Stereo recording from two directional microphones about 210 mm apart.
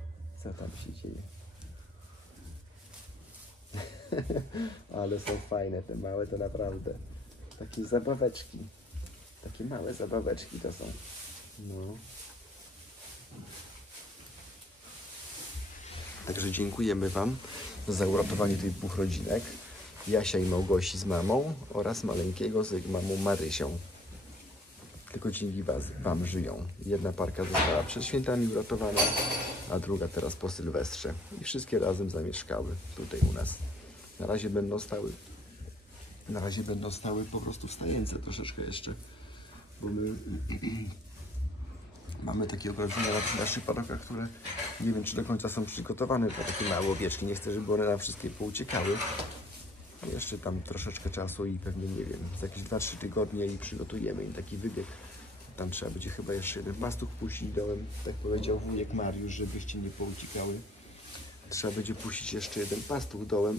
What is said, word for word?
Co tam się dzieje? Ale są fajne te małe, to naprawdę. Takie zabaweczki. Takie małe zabaweczki to są. No. Także dziękujemy Wam za uratowanie tych dwóch rodzinek. Jasia i Małgosi z mamą oraz maleńkiego z mamą Marysią. Tylko dzięki was, Wam żyją. Jedna parka została przed świętami uratowana, a druga teraz po Sylwestrze. I wszystkie razem zamieszkały tutaj u nas. Na razie będą stały, na razie będą stały po prostu w stajence troszeczkę jeszcze. Bo my mamy takie ogrodzenia na naszych parokach, które nie wiem, czy do końca są przygotowane dla takie małe owieczki. Nie chcę, żeby one nam wszystkie pouciekały. Jeszcze tam troszeczkę czasu i pewnie, nie wiem, za jakieś dwa trzy tygodnie i przygotujemy im taki wybieg. Tam trzeba będzie chyba jeszcze jeden pastuch puścić dołem, tak powiedział wujek Mariusz, żebyście nie pouciekały. Trzeba będzie puścić jeszcze jeden pastuch dołem,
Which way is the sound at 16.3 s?
10° left (ahead or behind).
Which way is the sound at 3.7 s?
20° left (ahead or behind).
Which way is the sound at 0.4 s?
20° left (ahead or behind).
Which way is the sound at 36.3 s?
20° left (ahead or behind).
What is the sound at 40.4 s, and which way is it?
Speech, 20° left (ahead or behind).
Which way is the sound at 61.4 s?
15° left (ahead or behind).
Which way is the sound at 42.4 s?
20° left (ahead or behind).